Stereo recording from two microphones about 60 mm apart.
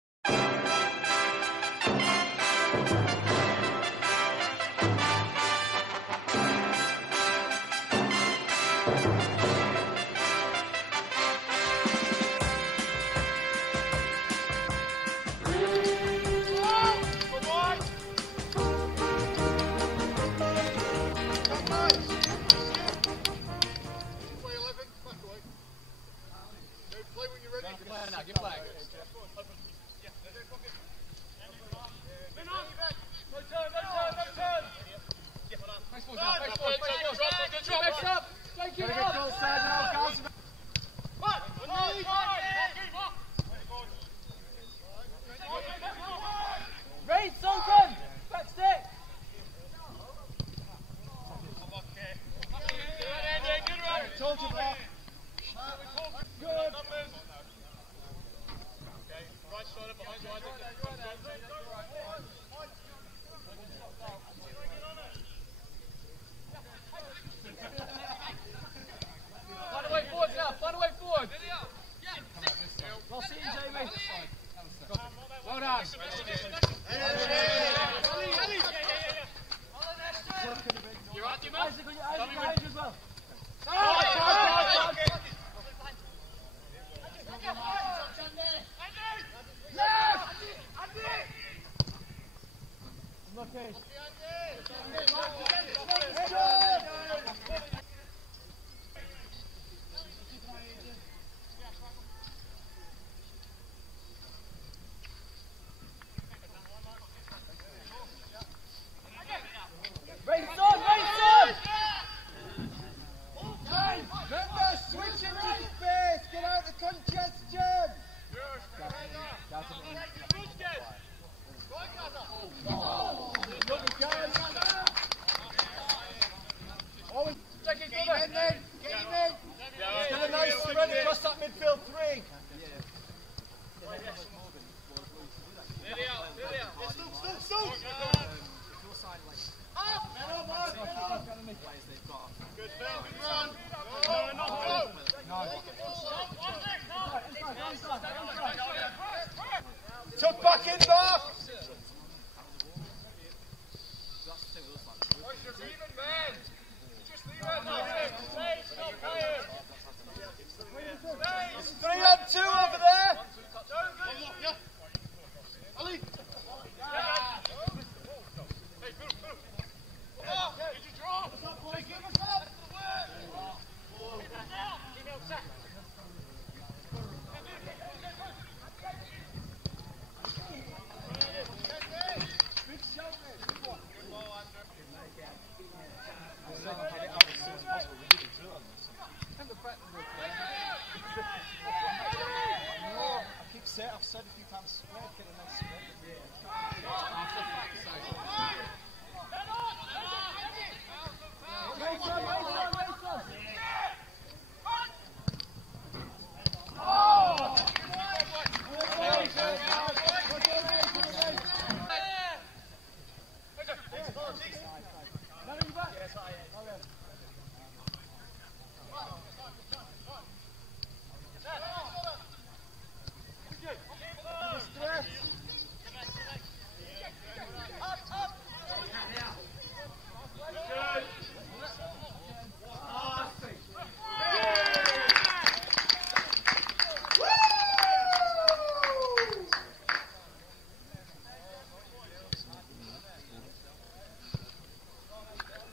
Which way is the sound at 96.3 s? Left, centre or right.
Right.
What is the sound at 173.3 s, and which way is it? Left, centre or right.
Vehicle, right.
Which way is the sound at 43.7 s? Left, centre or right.
Left.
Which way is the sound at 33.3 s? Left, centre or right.
Left.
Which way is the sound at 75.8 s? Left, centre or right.
Centre.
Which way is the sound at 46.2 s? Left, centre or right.
Right.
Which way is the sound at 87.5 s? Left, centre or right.
Right.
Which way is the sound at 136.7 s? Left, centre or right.
Right.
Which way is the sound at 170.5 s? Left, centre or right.
Centre.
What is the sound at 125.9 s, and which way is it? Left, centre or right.
Music, right.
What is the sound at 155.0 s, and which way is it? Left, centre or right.
Basketball bounce, left.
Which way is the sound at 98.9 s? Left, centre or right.
Centre.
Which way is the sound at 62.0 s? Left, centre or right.
Right.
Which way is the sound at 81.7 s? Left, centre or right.
Right.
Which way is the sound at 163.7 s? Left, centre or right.
Centre.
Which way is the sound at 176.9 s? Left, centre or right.
Centre.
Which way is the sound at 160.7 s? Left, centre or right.
Centre.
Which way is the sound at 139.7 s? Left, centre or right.
Right.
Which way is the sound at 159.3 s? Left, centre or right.
Left.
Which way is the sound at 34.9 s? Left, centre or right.
Centre.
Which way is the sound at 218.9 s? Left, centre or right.
Right.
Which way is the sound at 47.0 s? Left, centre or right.
Right.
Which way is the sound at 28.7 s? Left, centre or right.
Right.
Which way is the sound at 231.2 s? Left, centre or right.
Centre.